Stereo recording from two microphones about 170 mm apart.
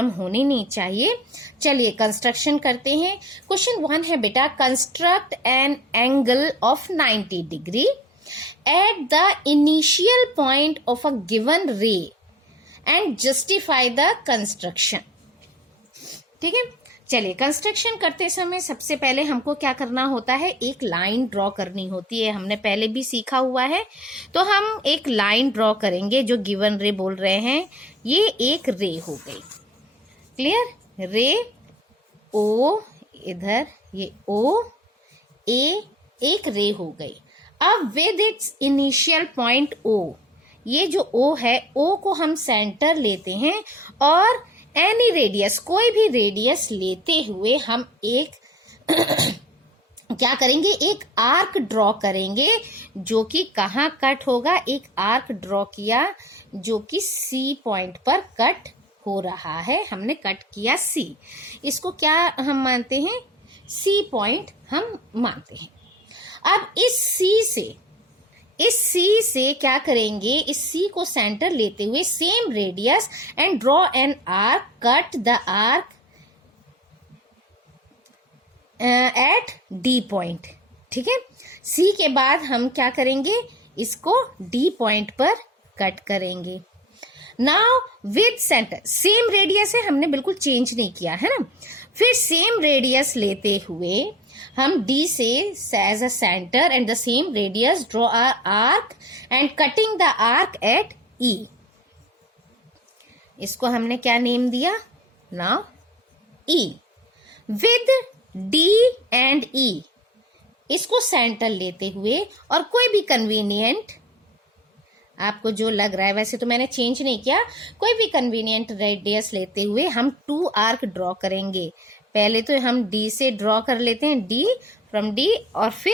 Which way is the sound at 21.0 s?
25° right (ahead or behind).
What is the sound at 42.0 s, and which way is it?
Speech, 20° right (ahead or behind).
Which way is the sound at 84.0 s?
15° right (ahead or behind).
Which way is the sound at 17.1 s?
10° right (ahead or behind).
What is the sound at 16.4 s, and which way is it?
A woman's voice, 20° right (ahead or behind).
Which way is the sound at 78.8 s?
20° right (ahead or behind).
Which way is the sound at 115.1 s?
20° right (ahead or behind).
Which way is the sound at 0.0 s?
10° right (ahead or behind).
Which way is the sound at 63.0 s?
20° right (ahead or behind).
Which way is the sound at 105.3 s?
15° right (ahead or behind).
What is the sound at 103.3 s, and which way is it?
Speech, 10° right (ahead or behind).